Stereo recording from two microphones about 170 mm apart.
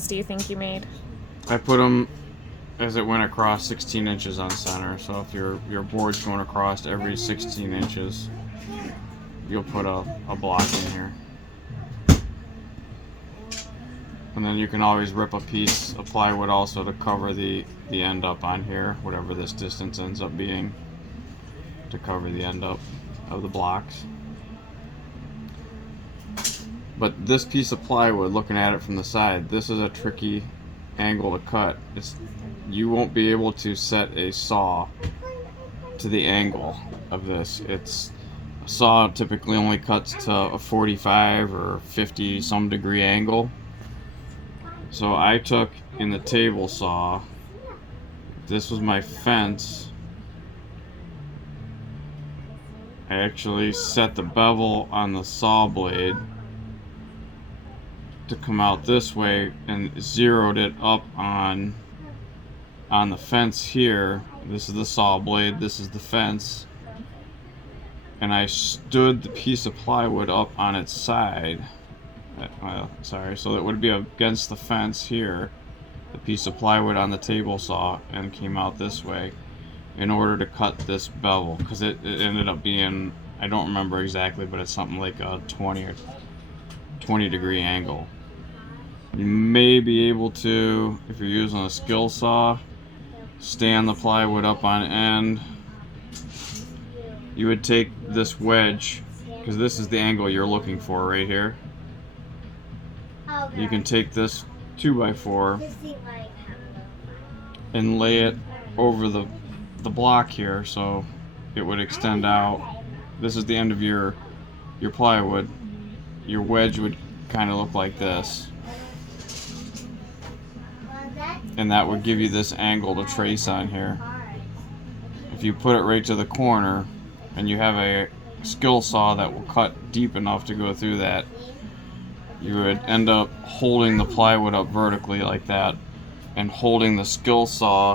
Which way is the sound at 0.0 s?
15° left (ahead or behind).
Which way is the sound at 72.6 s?
40° left (ahead or behind).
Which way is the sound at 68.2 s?
40° left (ahead or behind).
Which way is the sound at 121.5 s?
30° left (ahead or behind).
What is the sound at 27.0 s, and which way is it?
Speech, 25° left (ahead or behind).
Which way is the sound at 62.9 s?
40° left (ahead or behind).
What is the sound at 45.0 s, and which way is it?
Speech, 35° left (ahead or behind).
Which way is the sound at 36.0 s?
25° left (ahead or behind).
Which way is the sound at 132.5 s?
35° left (ahead or behind).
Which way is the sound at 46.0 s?
40° left (ahead or behind).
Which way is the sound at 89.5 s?
40° left (ahead or behind).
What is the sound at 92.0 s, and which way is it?
Speech, 45° left (ahead or behind).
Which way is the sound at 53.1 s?
40° left (ahead or behind).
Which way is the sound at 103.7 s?
45° left (ahead or behind).